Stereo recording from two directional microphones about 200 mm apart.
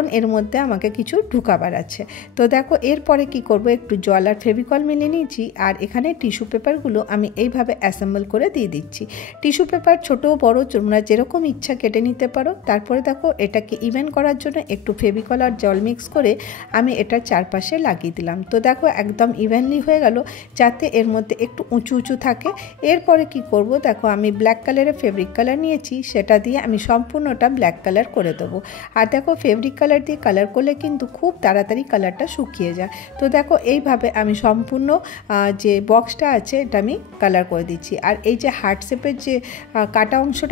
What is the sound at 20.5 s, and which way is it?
A woman's voice, 40° left (ahead or behind).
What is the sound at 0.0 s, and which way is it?
A woman's voice, 35° left (ahead or behind).